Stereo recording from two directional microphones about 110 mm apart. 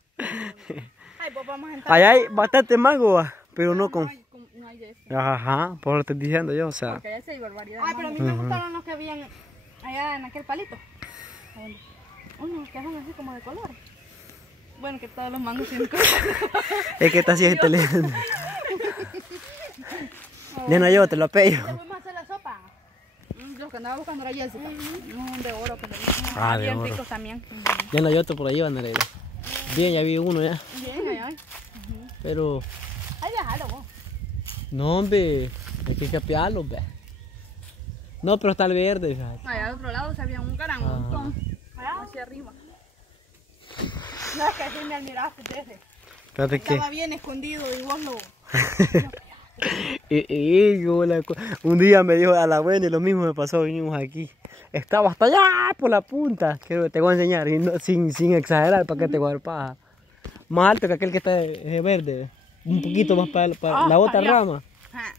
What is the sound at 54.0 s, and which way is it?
Speech, 20° right (ahead or behind).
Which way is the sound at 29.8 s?
70° left (ahead or behind).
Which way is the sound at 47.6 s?
20° left (ahead or behind).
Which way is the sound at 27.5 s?
25° left (ahead or behind).